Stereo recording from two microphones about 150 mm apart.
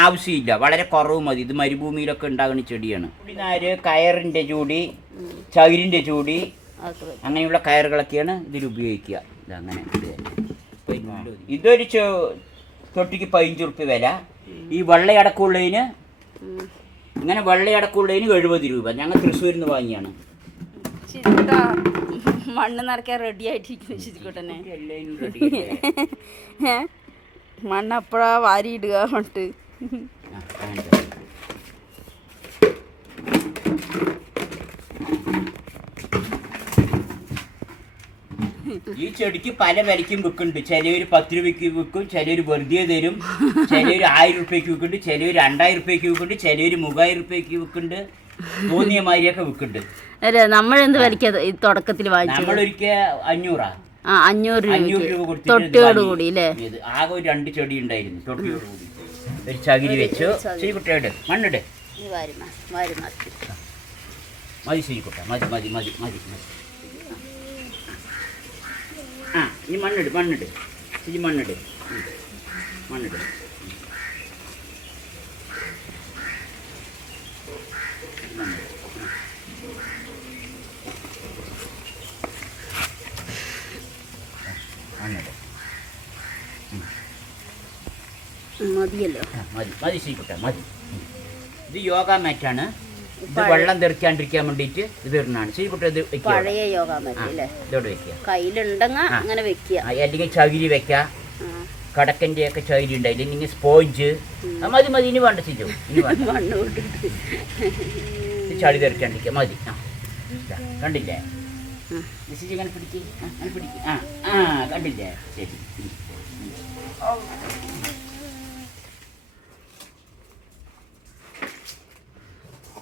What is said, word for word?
ആവശ്യമില്ല, വളരെ കുറവ് മതി. ഇത് മരുഭൂമിയിലൊക്കെ ഉണ്ടാകുന്ന ചെടിയാണ്. ചൂടിനാര്, കയറിൻ്റെ ചൂടി, ചകിരിൻ്റെ ചൂടി, അങ്ങനെയുള്ള കയറുകളൊക്കെയാണ് ഇതിൽ ഉപയോഗിക്കുക. ഇതങ്ങനെ ഇതൊരു തൊട്ടിക്ക് പതിനഞ്ച് റുപ്യ വില. ഈ വെള്ളയടക്കമുള്ളതിന് ഇങ്ങനെ വെള്ളയടക്കമുള്ളതിന് എഴുപത് രൂപ. ഞങ്ങൾ തൃശ്ശൂരിൽ നിന്ന് വാങ്ങിയാണ്. മണ്ണ് നിറയ്ക്കാൻ റെഡി ആയിട്ടിരിക്കുന്നു ശരിക്കോട്ടെ. മണ്ണ് അപ്പോഴാ വാരിയിടുക കൊണ്ട് ഈ ചെടിക്ക് പല വിലയ്ക്കും വിൽക്കുന്നുണ്ട്. ചിലവര് പത്ത് രൂപയ്ക്ക് വിൽക്കും, ചിലവര് വെറുതെ തരും, ചിലവര് ആയിരം റുപ്യക്ക് വിൽക്കുന്നുണ്ട്, ചിലവര് രണ്ടായിരം റുപ്യക്ക് വിൽക്കുന്നുണ്ട്, ചിലവര് മൂവായിരം റുപ്യക്ക് വിൽക്കുന്നുണ്ട്. തോന്നിയ മാതിരിയൊക്കെ വിൽക്കുന്നുണ്ട്. നമ്മളെന്ത് വിലയ്ക്ക് തുടക്കത്തിൽ വാങ്ങിച്ചു? നമ്മളൊരിക്കൽ അഞ്ഞൂറാ അഞ്ഞൂറ് അഞ്ഞൂറ് രൂപ കൊടുത്തോട് കൂടി അല്ലേ? ആകെ ഒരു രണ്ട് ചെടി ഉണ്ടായിരുന്നു തൊട്ടിയോട് കൂടി. ഒരു ചകിരി വെച്ചു. ശരി കുട്ടിയുടെ മണ്ണിട് മതി. ശരി കുട്ട മതി മതി മതി മതി മതി. ആ ഇനി മണ്ണിട് മണ്ണിട് ശരി മണ്ണിട് മണ്ണിട്. മതിയല്ലോ മതി മതി ശരിക്കട്ടെ മതി. ഇത് യോഗ മാറ്റാണ്. ഇത് വെള്ളം തെറിക്കാണ്ടിരിക്കാൻ വേണ്ടിയിട്ട് ഇത് ഇടുന്നതാണ്. ശരിക്കട്ടെ ഇത് പഴയ യോഗ മാറ്റ് ഇതോടെ വെക്കുക. കയ്യിലുണ്ടെങ്കിൽ അങ്ങനെ വെക്കുക. അല്ലെങ്കിൽ ചകിരി വെക്കാം. കടക്കൻ്റെ ഒക്കെ ചകിരി ഉണ്ടായില്ല. ഇല്ലെങ്കിൽ സ്പോഞ്ച് മതി മതി. ഇനി വേണ്ട ശരി ചളി തെറിക്കാണ്ടിരിക്കുക മതി. ആ കണ്ടില്ലേ? ഇങ്ങനെ പിടിക്ക് അങ്ങനെ പിടിക്ക്. ആ ആ കണ്ടില്ലേ? ശരി.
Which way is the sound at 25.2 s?
10° left (ahead or behind).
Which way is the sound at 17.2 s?
15° left (ahead or behind).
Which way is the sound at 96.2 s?
15° right (ahead or behind).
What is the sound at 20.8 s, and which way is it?
Speech, 5° left (ahead or behind).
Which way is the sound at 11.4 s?
5° left (ahead or behind).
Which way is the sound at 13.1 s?
25° left (ahead or behind).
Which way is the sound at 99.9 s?
10° left (ahead or behind).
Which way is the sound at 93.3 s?
15° right (ahead or behind).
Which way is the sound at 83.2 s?
Centre (ahead or behind).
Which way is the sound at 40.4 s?
35° left (ahead or behind).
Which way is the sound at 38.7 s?
Centre (ahead or behind).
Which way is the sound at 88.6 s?
5° right (ahead or behind).